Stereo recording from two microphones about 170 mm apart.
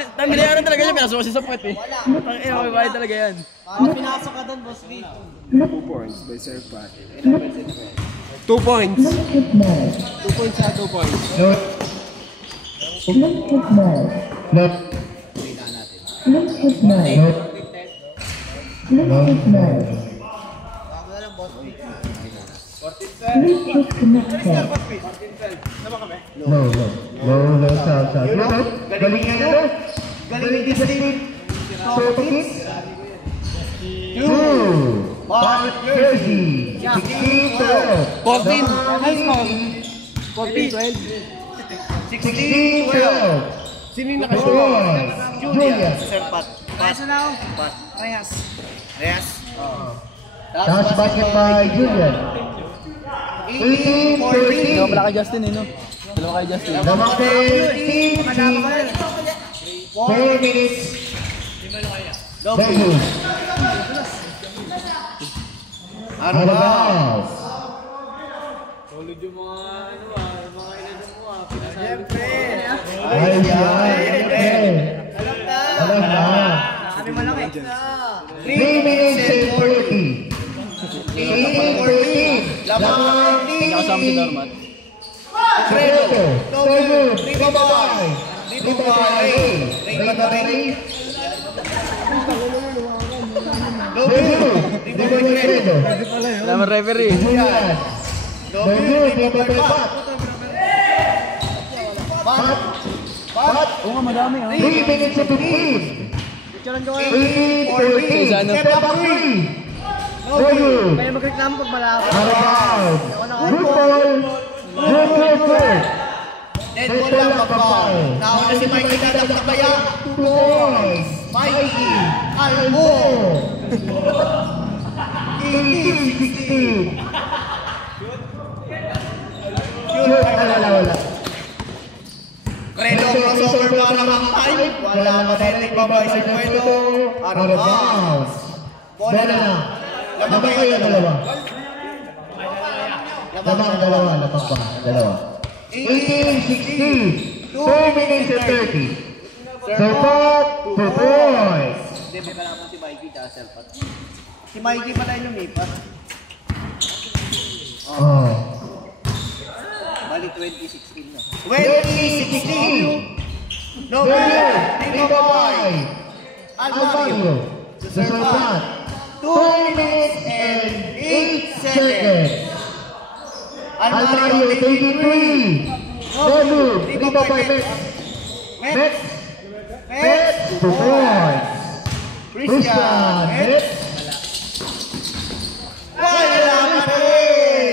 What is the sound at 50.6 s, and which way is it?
A man's voice, 20° left (ahead or behind).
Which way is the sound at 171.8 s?
25° left (ahead or behind).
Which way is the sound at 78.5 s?
50° left (ahead or behind).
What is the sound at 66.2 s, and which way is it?
A man's voice, 50° left (ahead or behind).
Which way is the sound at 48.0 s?
50° right (ahead or behind).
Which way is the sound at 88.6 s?
50° left (ahead or behind).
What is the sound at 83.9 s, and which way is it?
A man's voice, 35° right (ahead or behind).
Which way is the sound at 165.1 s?
50° left (ahead or behind).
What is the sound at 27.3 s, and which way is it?
Speech, 15° left (ahead or behind).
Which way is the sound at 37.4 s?
15° left (ahead or behind).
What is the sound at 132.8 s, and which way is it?
Basketball bounce, 65° left (ahead or behind).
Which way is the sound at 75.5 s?
75° left (ahead or behind).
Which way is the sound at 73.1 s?
50° left (ahead or behind).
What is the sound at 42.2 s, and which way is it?
Music, 55° left (ahead or behind).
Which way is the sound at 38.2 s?
5° left (ahead or behind).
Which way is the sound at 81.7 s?
55° left (ahead or behind).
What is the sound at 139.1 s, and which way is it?
Speech, 45° left (ahead or behind).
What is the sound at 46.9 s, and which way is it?
Speech, 75° right (ahead or behind).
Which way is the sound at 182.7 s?
35° left (ahead or behind).